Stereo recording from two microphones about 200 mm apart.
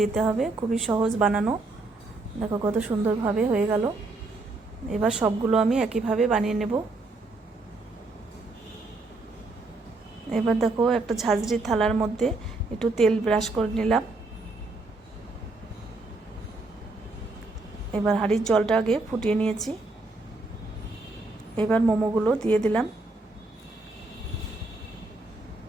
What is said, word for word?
দিতে হবে। খুবই সহজ বানানো, দেখো কত সুন্দরভাবে হয়ে গেল। এবার সবগুলো আমি একইভাবে বানিয়ে নেব। এবার দেখো একটা ঝাঁঝরি থালার মধ্যে একটু তেল ব্রাশ করে নিলাম। এবার হাঁড়ির জলটা আগে ফুটিয়ে নিয়েছি। এবার মোমোগুলো দিয়ে দিলাম।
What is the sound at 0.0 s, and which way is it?
A woman's voice, centre (ahead or behind).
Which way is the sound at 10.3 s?
Centre (ahead or behind).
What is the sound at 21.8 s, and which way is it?
Speech, 10° right (ahead or behind).